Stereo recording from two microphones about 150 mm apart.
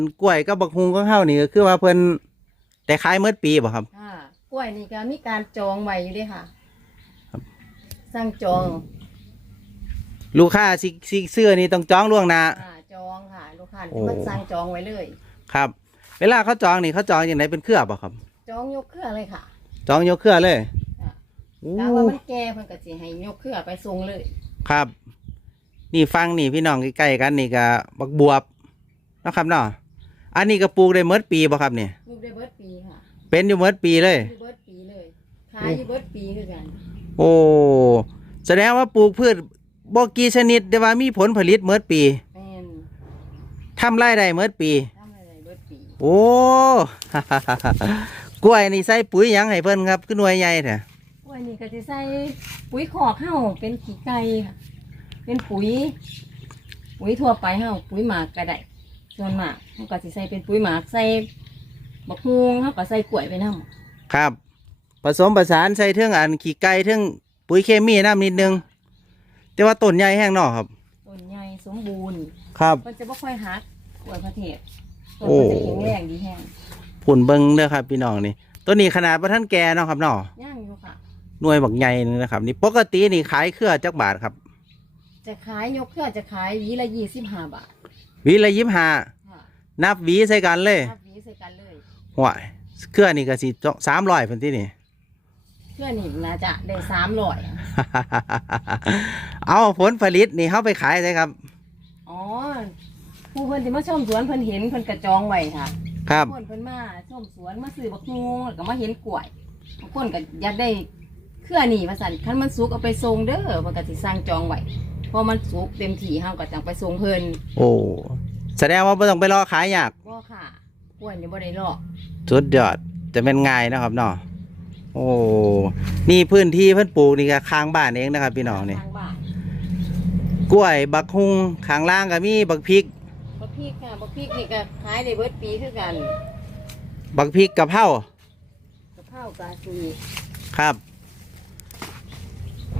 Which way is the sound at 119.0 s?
5° left (ahead or behind).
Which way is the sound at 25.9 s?
Centre (ahead or behind).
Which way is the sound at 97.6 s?
Centre (ahead or behind).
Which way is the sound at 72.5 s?
15° right (ahead or behind).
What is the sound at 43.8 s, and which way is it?
Speech, 5° left (ahead or behind).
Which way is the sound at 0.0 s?
5° left (ahead or behind).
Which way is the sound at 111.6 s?
15° right (ahead or behind).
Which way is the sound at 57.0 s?
25° right (ahead or behind).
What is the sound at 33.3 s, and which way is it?
Speech, centre (ahead or behind).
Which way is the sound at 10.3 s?
10° left (ahead or behind).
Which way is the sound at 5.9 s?
20° right (ahead or behind).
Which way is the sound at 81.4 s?
Centre (ahead or behind).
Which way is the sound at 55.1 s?
Centre (ahead or behind).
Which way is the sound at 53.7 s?
20° right (ahead or behind).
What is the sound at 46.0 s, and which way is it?
Groan, 10° left (ahead or behind).